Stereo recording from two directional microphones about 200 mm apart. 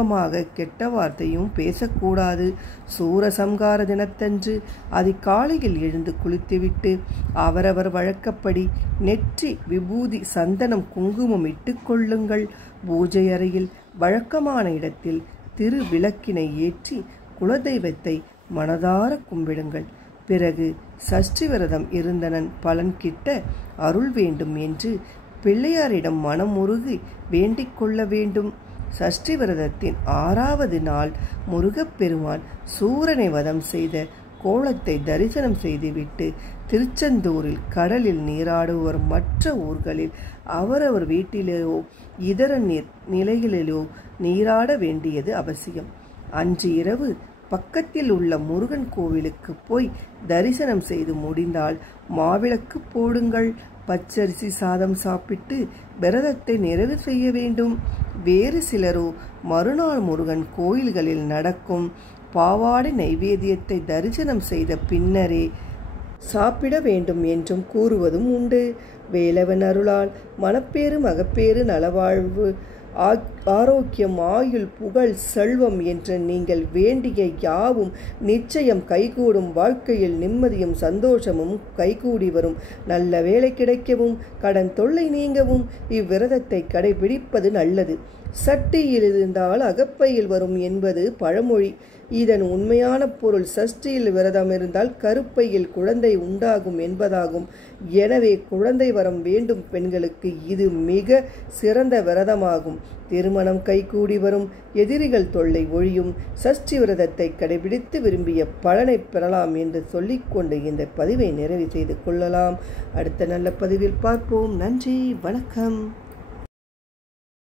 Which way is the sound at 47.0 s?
10° left (ahead or behind).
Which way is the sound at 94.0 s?
5° left (ahead or behind).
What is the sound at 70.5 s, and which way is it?
A woman's voice, 5° left (ahead or behind).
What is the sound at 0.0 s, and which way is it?
Speech, 10° left (ahead or behind).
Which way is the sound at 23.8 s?
10° left (ahead or behind).